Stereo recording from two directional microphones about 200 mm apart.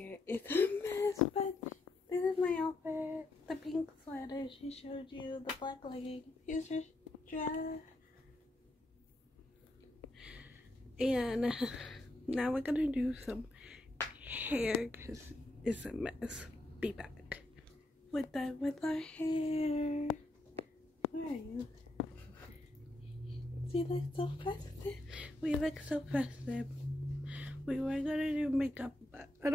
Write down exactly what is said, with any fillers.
It's a mess, but this is my outfit. The pink sweater she showed you, the black leggings, here's her dress. And now we're gonna do some hair because it's a mess. Be back. We're done with our hair. Where are you? We look so festive. We look so festive. We were gonna do makeup, but I don't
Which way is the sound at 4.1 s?
15° left (ahead or behind).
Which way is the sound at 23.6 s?
30° left (ahead or behind).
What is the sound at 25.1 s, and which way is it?
Speech, 5° right (ahead or behind).